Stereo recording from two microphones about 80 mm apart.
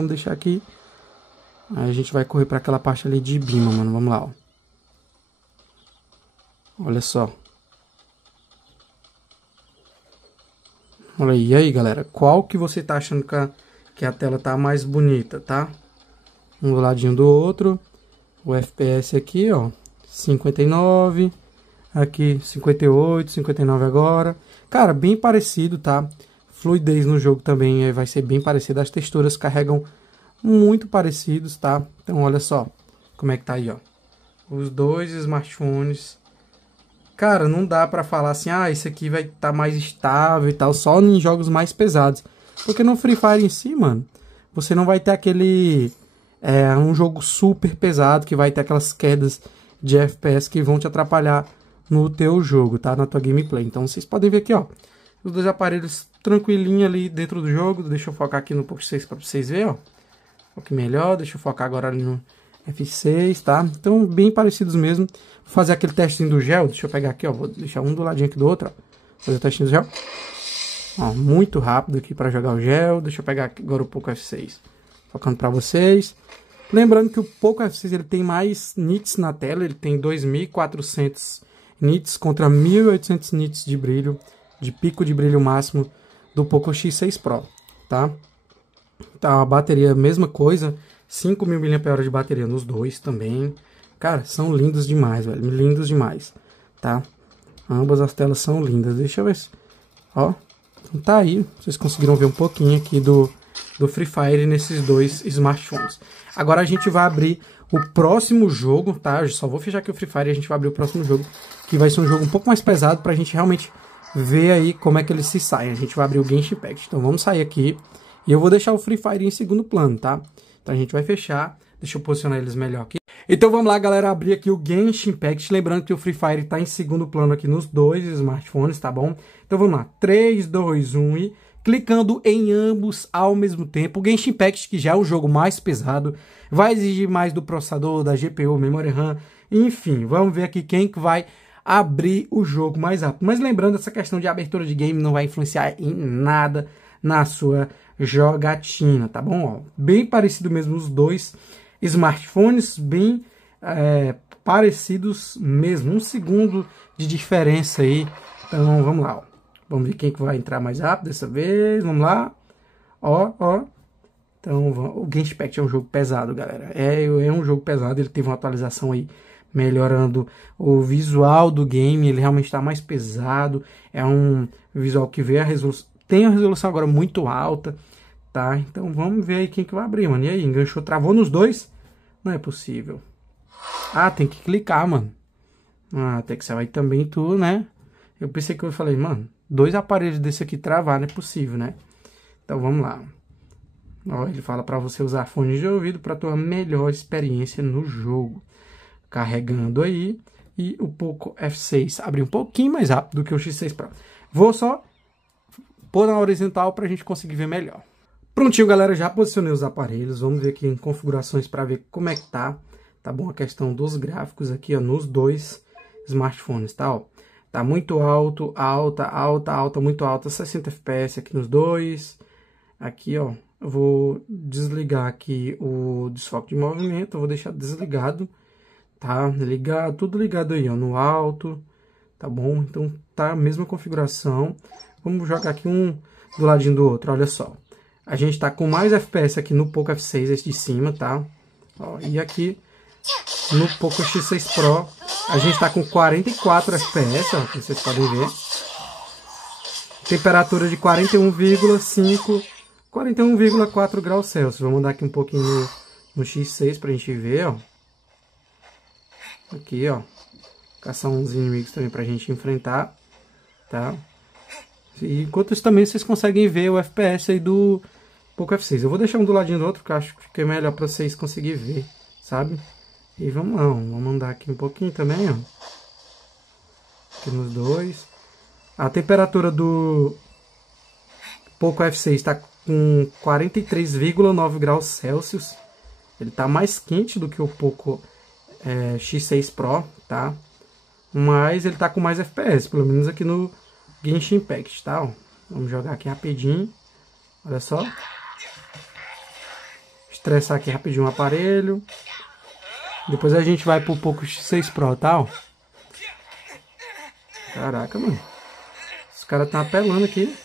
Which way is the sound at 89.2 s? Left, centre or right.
Right.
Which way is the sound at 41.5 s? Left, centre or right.
Right.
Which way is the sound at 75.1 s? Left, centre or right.
Right.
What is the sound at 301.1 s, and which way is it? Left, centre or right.
Speech, right.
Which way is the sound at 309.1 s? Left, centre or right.
Right.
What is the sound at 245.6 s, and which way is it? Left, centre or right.
Speech, right.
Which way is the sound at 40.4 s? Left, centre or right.
Right.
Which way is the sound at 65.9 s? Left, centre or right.
Right.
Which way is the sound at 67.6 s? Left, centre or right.
Right.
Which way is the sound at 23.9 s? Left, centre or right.
Right.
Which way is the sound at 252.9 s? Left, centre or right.
Right.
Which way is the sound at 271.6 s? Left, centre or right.
Right.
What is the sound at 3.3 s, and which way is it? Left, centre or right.
Speech, right.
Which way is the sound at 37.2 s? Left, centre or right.
Centre.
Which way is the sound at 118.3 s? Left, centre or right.
Right.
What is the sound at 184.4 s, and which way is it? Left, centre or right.
Speech, centre.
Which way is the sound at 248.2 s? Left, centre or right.
Right.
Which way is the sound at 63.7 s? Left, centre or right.
Right.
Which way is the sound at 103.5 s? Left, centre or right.
Right.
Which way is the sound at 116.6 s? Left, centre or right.
Right.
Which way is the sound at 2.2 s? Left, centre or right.
Right.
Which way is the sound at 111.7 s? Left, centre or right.
Right.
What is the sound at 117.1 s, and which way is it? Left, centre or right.
Speech, right.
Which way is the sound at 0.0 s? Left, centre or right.
Right.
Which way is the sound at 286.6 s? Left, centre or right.
Right.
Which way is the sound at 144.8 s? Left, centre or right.
Centre.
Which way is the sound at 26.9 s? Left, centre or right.
Right.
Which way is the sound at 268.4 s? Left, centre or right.
Right.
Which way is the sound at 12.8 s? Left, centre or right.
Centre.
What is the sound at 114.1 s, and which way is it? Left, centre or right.
Speech, right.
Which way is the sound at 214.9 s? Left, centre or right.
Right.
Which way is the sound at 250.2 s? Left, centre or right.
Right.